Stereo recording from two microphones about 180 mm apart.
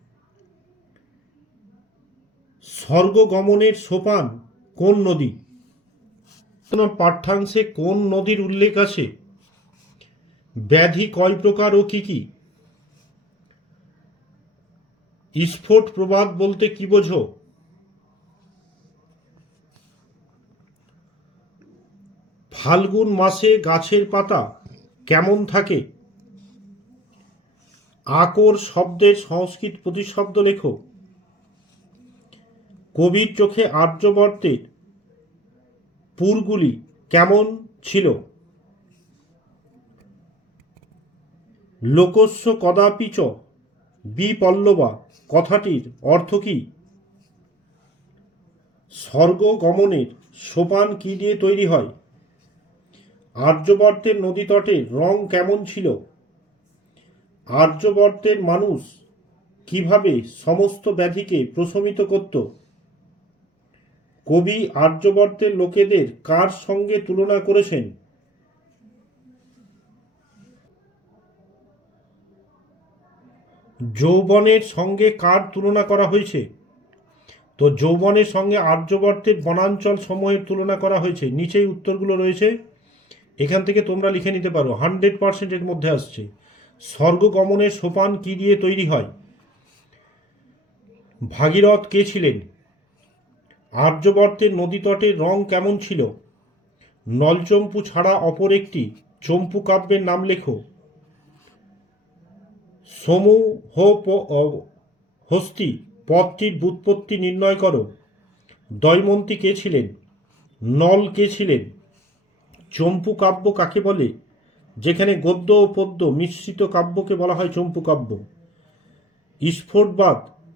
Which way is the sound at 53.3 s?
30° left (ahead or behind).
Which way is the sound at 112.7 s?
35° left (ahead or behind).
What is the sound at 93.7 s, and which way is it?
Speech, 35° left (ahead or behind).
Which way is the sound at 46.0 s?
35° left (ahead or behind).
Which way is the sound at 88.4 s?
35° left (ahead or behind).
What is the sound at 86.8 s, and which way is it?
Speech, 35° left (ahead or behind).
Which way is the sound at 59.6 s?
30° left (ahead or behind).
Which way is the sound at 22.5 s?
30° left (ahead or behind).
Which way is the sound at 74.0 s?
40° left (ahead or behind).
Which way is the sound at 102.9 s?
35° left (ahead or behind).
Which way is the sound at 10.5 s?
30° left (ahead or behind).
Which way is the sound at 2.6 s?
40° left (ahead or behind).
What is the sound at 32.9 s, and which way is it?
Speech, 30° left (ahead or behind).